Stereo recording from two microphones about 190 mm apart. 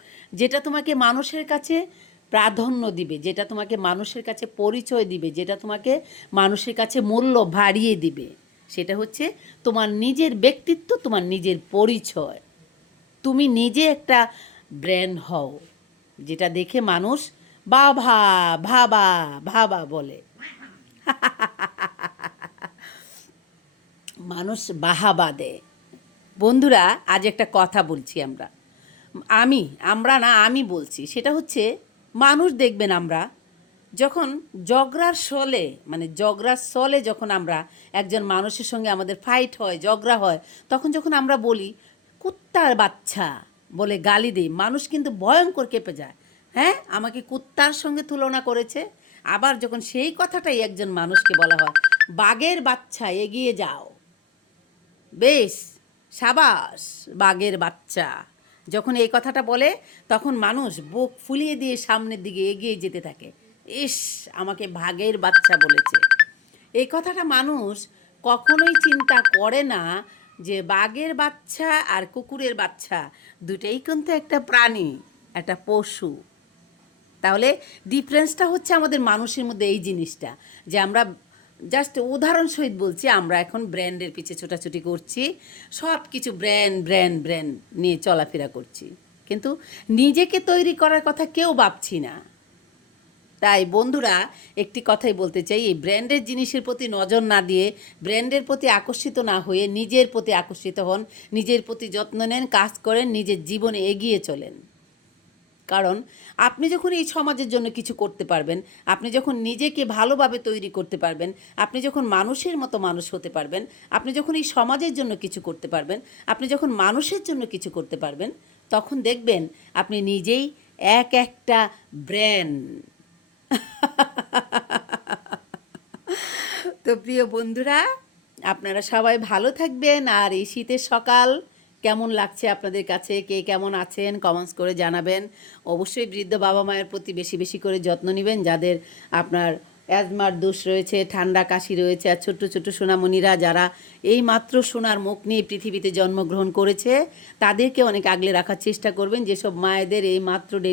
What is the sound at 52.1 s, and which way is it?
Speech, 40° left (ahead or behind).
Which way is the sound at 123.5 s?
45° left (ahead or behind).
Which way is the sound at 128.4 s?
45° left (ahead or behind).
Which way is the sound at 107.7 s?
40° left (ahead or behind).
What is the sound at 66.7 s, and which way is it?
A woman's voice, 45° left (ahead or behind).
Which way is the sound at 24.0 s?
30° left (ahead or behind).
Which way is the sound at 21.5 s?
55° left (ahead or behind).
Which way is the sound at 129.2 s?
45° left (ahead or behind).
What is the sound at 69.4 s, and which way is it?
Speech, 40° left (ahead or behind).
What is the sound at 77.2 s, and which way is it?
Speech, 60° left (ahead or behind).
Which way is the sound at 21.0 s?
50° left (ahead or behind).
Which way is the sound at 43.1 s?
40° left (ahead or behind).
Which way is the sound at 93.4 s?
50° left (ahead or behind).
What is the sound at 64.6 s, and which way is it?
Speech, 45° left (ahead or behind).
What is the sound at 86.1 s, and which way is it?
Speech, 50° left (ahead or behind).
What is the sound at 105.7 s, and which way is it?
Speech, 45° left (ahead or behind).